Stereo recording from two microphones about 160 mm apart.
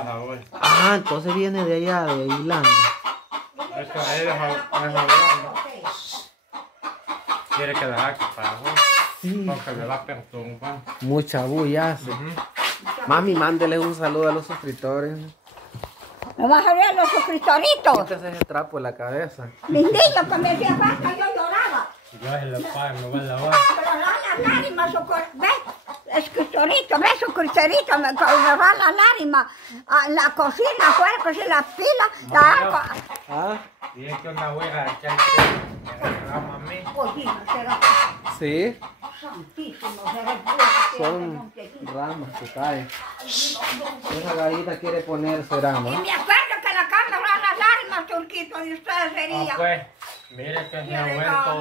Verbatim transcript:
Ah, entonces viene de allá, de Irlanda. Esta es hablando. Quiere quedar aquí para vos. Sí. Porque me la perturban. Mucha bulla hace. Uh-huh. Mami, mándele un saludo a los suscriptores. ¿Me vas a ver a los suscriptoritos? Quítese ese trapo en la cabeza. Mis niños, que me hacía falta, yo lloraba. Yo es el padre, me voy a lavar. Pero las lágrimas, ¿ves? Suscriptoritos, ¿ves? Suscriptoritos, me van las lágrimas. En la cocina, afuera, que se la pila, no, la agua. ¿Ah? Y es que una abuela que reclama a mí. Sí. Santísimo, son ramas que caen. Esa gallita quiere ponerse rama. Y me acuerdo que la cámara las lágrimas, Turquito, de ustedes sería. Ah, pues, mire que se ha vuelto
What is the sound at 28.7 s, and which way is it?
A woman's voice, 35° right (ahead or behind).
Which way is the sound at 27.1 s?
5° right (ahead or behind).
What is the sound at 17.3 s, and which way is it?
Speech, 5° left (ahead or behind).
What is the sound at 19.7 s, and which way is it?
A child's voice, 15° left (ahead or behind).